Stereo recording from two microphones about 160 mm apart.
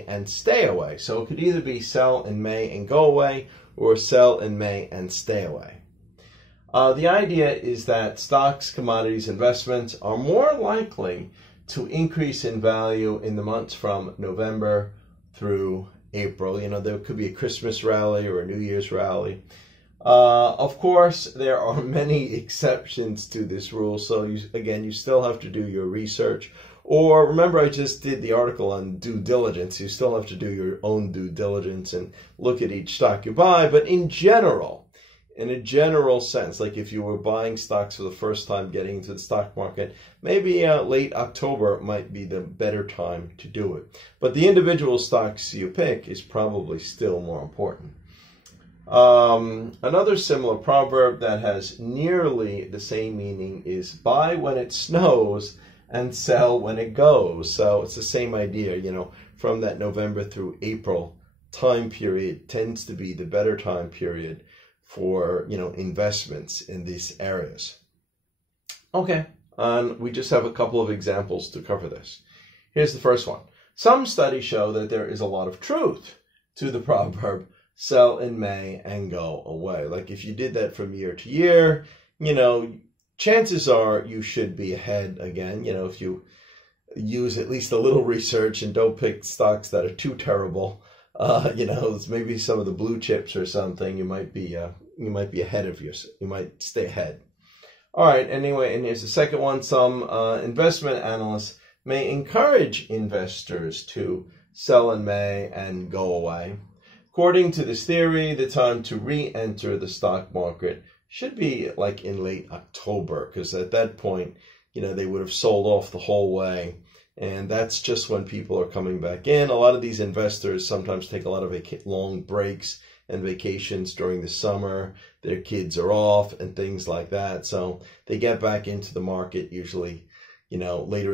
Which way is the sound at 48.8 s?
25° right (ahead or behind).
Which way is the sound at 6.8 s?
15° right (ahead or behind).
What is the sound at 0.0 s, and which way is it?
Speech, 35° right (ahead or behind).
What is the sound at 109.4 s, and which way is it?
Speech, 30° right (ahead or behind).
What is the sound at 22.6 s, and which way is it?
Speech, 35° right (ahead or behind).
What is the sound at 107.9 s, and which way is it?
Speech, 35° right (ahead or behind).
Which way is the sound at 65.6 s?
35° right (ahead or behind).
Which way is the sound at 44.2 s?
35° right (ahead or behind).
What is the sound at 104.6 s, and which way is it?
Speech, 30° right (ahead or behind).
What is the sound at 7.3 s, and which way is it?
Speech, 30° right (ahead or behind).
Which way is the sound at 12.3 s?
30° right (ahead or behind).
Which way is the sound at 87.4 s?
35° right (ahead or behind).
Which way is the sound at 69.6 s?
30° right (ahead or behind).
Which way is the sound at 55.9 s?
20° right (ahead or behind).